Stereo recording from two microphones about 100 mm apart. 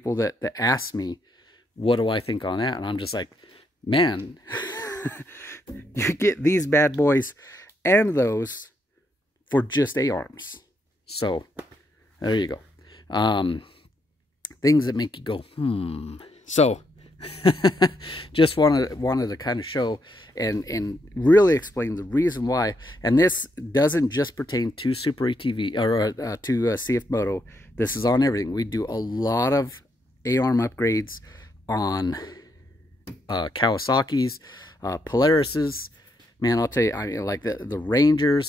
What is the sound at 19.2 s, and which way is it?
Speech, 45° left (ahead or behind).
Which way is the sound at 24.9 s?
65° left (ahead or behind).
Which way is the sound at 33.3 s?
50° left (ahead or behind).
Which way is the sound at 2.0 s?
55° left (ahead or behind).